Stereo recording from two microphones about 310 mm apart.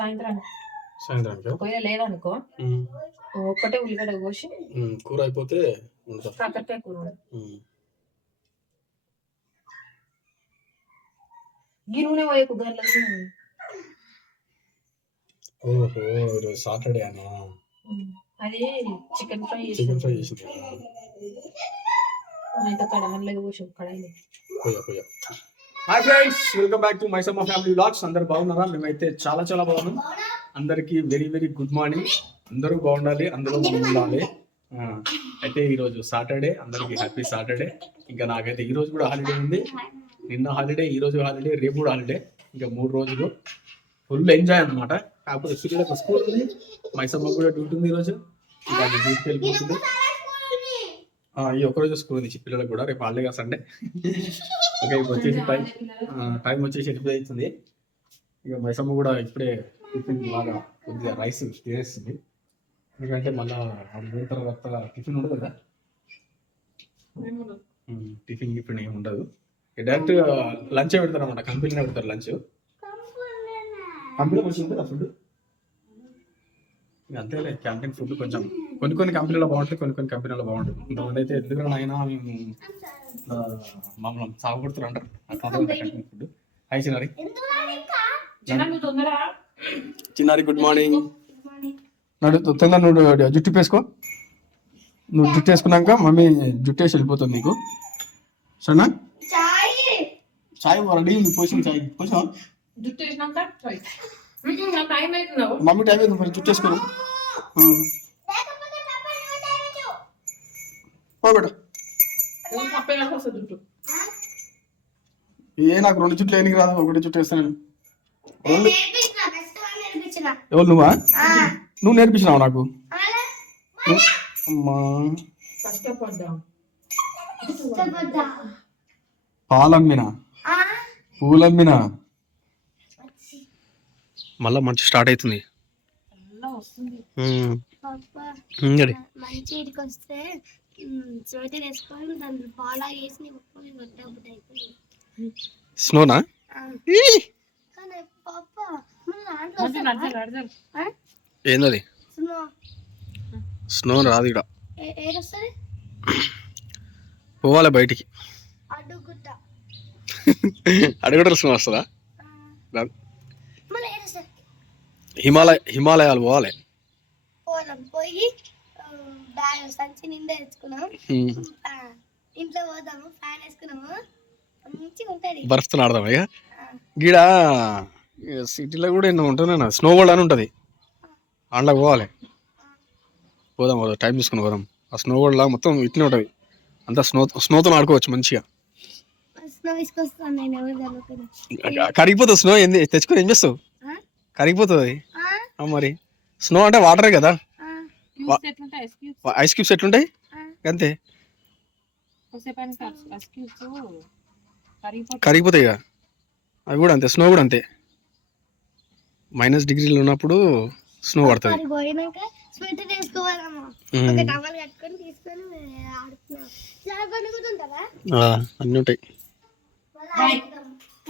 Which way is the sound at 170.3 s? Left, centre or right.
Centre.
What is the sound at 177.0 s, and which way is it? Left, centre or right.
A man's voice, centre.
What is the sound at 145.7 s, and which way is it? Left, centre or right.
Speech, centre.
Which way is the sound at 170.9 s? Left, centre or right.
Centre.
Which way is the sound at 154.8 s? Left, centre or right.
Centre.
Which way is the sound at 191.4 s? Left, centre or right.
Centre.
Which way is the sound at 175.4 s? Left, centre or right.
Centre.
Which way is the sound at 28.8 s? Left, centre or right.
Centre.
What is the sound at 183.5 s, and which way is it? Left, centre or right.
A man's voice, centre.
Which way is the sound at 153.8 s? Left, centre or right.
Left.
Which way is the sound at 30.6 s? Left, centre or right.
Centre.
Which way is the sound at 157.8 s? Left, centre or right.
Centre.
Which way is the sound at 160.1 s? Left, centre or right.
Centre.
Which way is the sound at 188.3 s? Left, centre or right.
Centre.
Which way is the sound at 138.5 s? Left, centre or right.
Centre.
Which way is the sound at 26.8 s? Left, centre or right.
Centre.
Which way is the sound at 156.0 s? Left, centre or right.
Left.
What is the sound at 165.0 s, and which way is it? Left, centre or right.
Speech, centre.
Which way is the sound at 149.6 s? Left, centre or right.
Centre.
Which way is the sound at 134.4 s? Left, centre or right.
Centre.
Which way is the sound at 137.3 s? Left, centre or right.
Centre.